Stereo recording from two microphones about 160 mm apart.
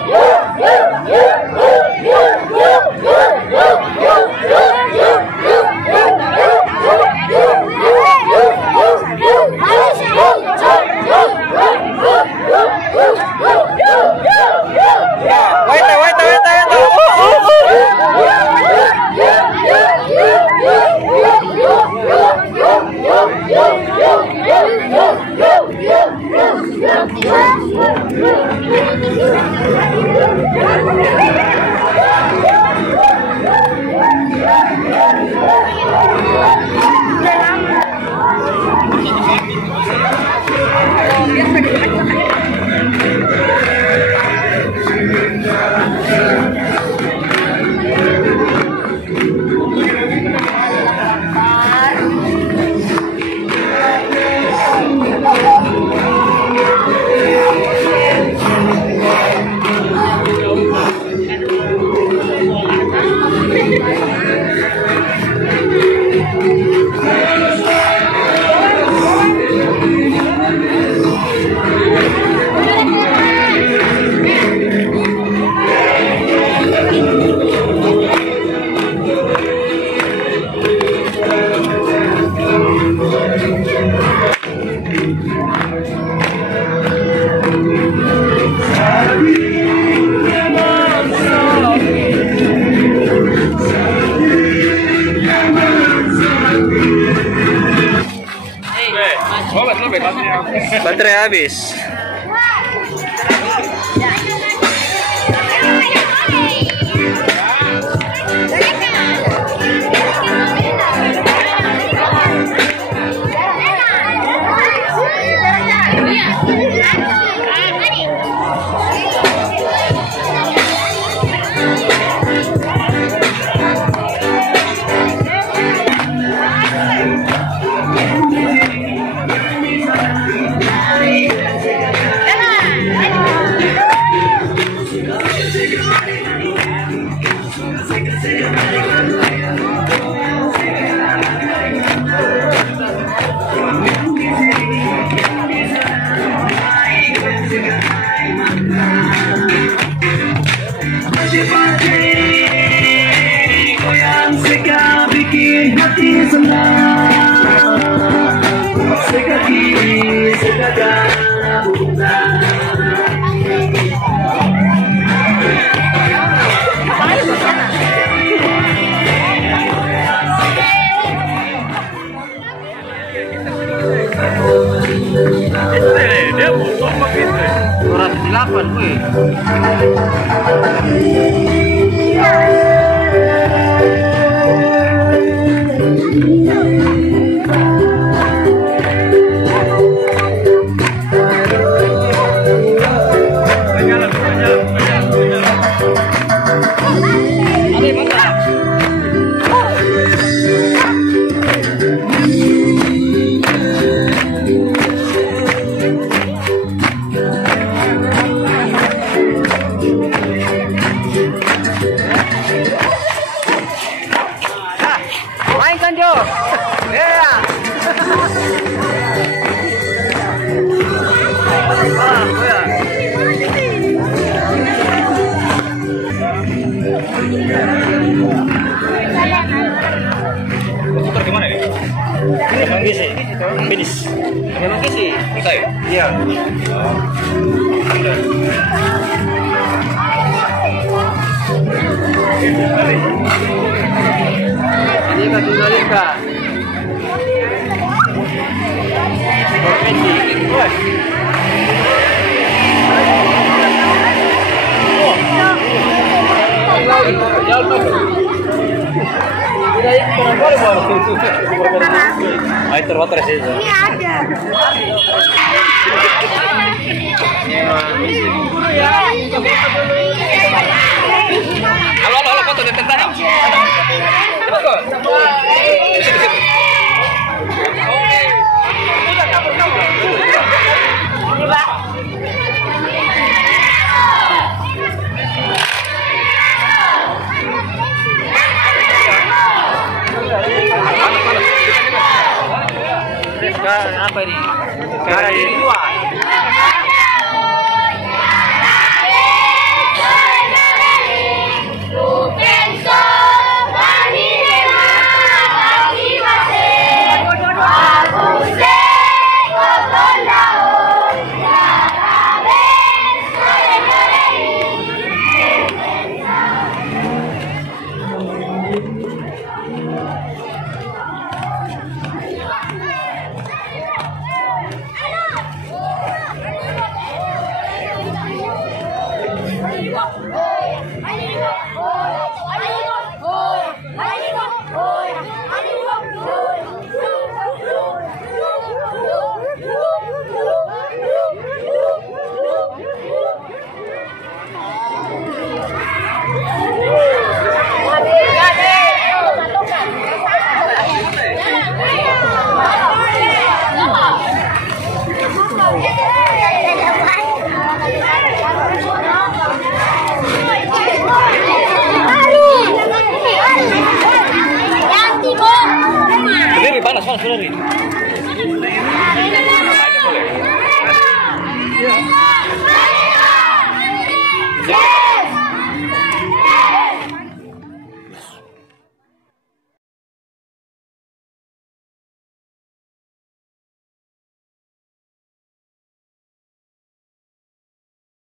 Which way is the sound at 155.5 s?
55° left (ahead or behind).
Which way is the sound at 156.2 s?
35° left (ahead or behind).